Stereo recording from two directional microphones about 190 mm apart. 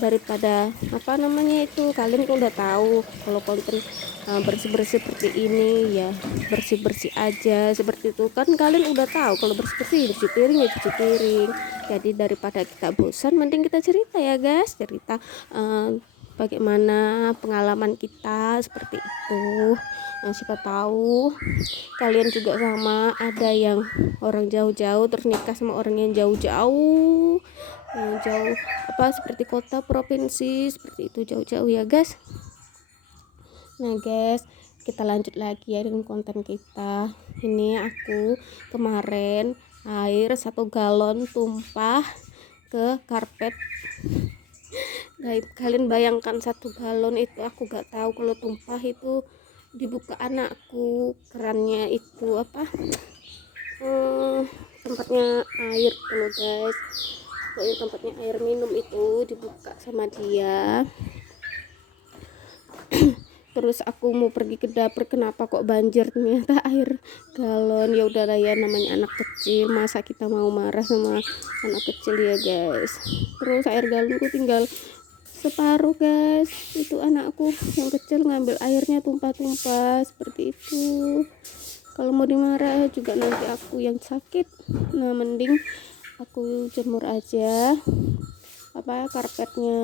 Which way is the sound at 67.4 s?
40° left (ahead or behind).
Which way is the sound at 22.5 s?
35° left (ahead or behind).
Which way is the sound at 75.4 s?
45° left (ahead or behind).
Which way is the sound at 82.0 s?
35° left (ahead or behind).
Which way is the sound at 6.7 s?
50° left (ahead or behind).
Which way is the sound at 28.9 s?
45° left (ahead or behind).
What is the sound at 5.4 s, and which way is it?
Speech, 45° left (ahead or behind).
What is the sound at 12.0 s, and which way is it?
Speech, 50° left (ahead or behind).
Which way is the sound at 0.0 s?
45° left (ahead or behind).